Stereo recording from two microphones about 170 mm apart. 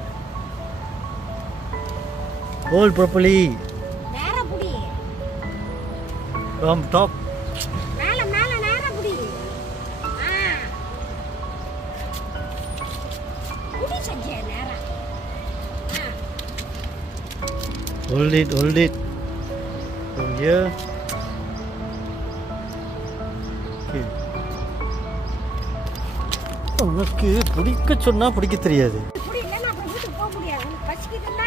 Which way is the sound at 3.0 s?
5° right (ahead or behind).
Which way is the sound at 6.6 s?
10° right (ahead or behind).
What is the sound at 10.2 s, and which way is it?
Music, 65° left (ahead or behind).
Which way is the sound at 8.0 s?
65° left (ahead or behind).